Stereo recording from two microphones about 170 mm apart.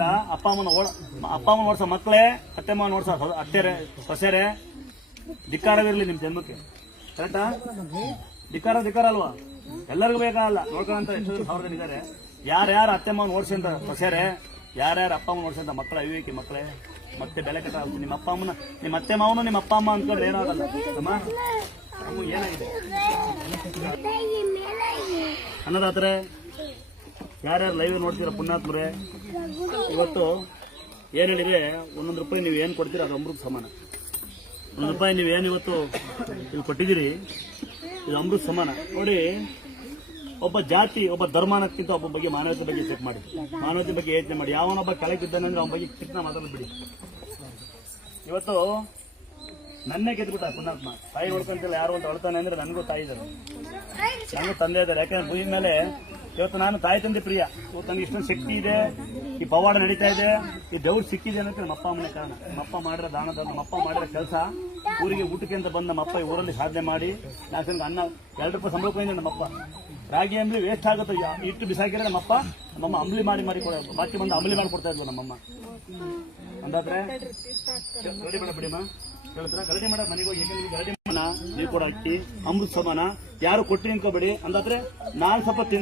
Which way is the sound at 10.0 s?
20° left (ahead or behind).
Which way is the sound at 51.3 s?
20° left (ahead or behind).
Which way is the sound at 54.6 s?
20° left (ahead or behind).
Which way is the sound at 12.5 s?
20° left (ahead or behind).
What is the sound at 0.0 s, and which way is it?
A man's voice, 20° left (ahead or behind).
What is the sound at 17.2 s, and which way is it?
A man's voice, 20° left (ahead or behind).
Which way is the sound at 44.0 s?
20° left (ahead or behind).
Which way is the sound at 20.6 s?
25° right (ahead or behind).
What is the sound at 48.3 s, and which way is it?
A man's voice, 20° left (ahead or behind).